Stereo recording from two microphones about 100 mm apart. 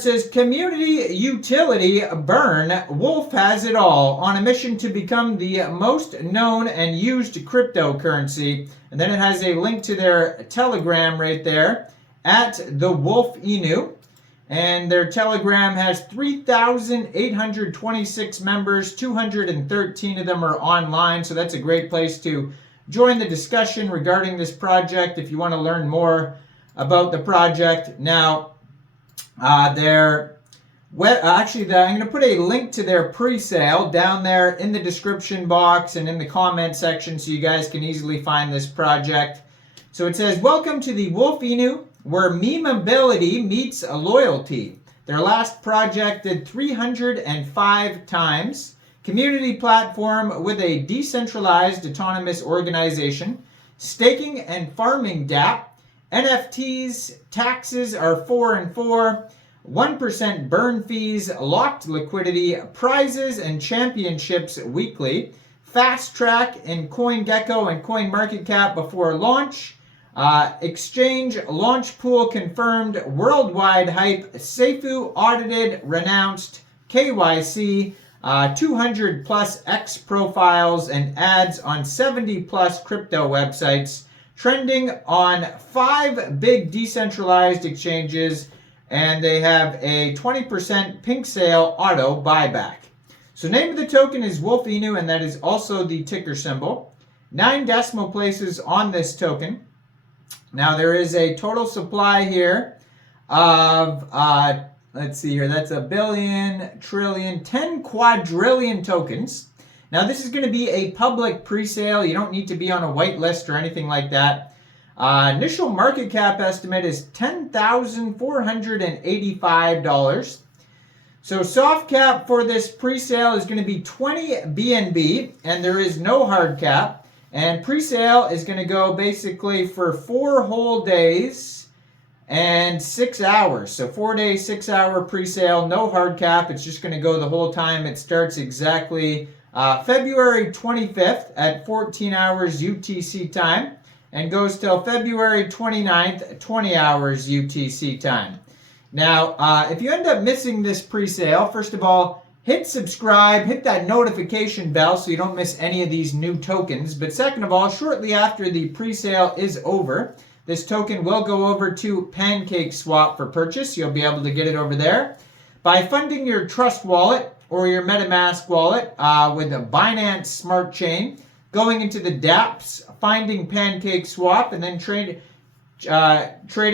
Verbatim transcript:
Says community utility Burn. Wolf has it all on a mission to become the most known and used cryptocurrency. And then it has a link to their Telegram right there at the Wolf Inu. And their Telegram has three thousand eight hundred twenty-six members. two hundred thirteen of them are online. So that's a great place to join the discussion regarding this project if you want to learn more about the project. Now, Uh, their web, actually, the, I'm going to put a link to their pre-sale down there in the description box and in the comment section so you guys can easily find this project. So it says, welcome to the Wolf Inu, where memeability meets loyalty. Their last project did three hundred five times. Community platform with a decentralized autonomous organization. Staking and farming dApp. N F Ts, taxes are four and four, one percent burn fees, locked liquidity, prizes and championships weekly, fast track in CoinGecko and CoinMarketCap before launch, uh, exchange launch pool confirmed, worldwide hype, Seifu audited, renounced, K Y C, uh, two hundred plus X profiles and ads on seventy plus crypto websites. Trending on five big decentralized exchanges, and they have a twenty percent pink sale auto buyback. So name of the token is Wolf Inu, and that is also the ticker symbol. Nine decimal places on this token. Now there is a total supply here of, uh, let's see here, that's a billion, trillion, ten quadrillion tokens. Now, this is going to be a public pre-sale. You don't need to be on a white list or anything like that. Uh, initial market cap estimate is ten thousand four hundred eighty-five dollars. So soft cap for this pre-sale is going to be twenty B N B, and there is no hard cap. And pre-sale is going to go basically for four whole days and six hours. So four days, six hour pre-sale, no hard cap. It's just going to go the whole time. It starts exactly Uh, February twenty-fifth at fourteen hours U T C time and goes till February twenty-ninth at twenty hours U T C time. Now, uh, if you end up missing this pre-sale, first of all, hit subscribe, hit that notification bell so you don't miss any of these new tokens. But second of all, shortly after the pre-sale is over, this token will go over to PancakeSwap for purchase. You'll be able to get it over there. By funding your Trust wallet or your MetaMask wallet uh, with a Binance Smart Chain, going into the dApps, finding PancakeSwap, and then trade, uh, trading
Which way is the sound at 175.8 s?
35° left (ahead or behind).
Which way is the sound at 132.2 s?
35° left (ahead or behind).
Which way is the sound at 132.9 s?
35° left (ahead or behind).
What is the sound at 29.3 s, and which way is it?
Speech, 35° left (ahead or behind).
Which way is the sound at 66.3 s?
35° left (ahead or behind).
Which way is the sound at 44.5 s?
35° left (ahead or behind).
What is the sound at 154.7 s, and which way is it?
Speech, 35° left (ahead or behind).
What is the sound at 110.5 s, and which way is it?
Speech, 30° left (ahead or behind).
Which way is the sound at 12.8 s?
35° left (ahead or behind).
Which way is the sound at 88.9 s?
35° left (ahead or behind).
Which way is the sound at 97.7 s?
35° left (ahead or behind).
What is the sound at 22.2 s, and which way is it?
Speech, 35° left (ahead or behind).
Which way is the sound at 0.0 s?
35° left (ahead or behind).